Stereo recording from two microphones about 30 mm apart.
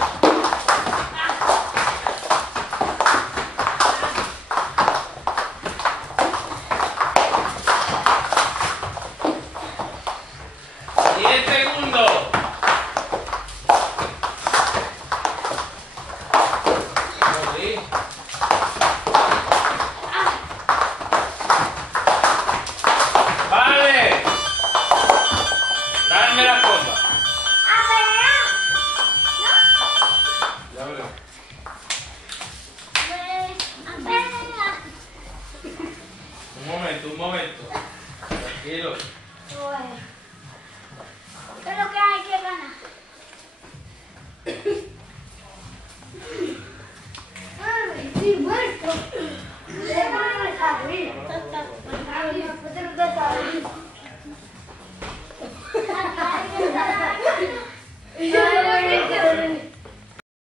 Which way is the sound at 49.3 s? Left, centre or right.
Centre.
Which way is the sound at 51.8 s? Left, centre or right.
Right.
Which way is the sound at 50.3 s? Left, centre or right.
Right.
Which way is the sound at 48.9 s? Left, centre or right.
Right.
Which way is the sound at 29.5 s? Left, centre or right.
Right.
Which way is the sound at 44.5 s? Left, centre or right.
Centre.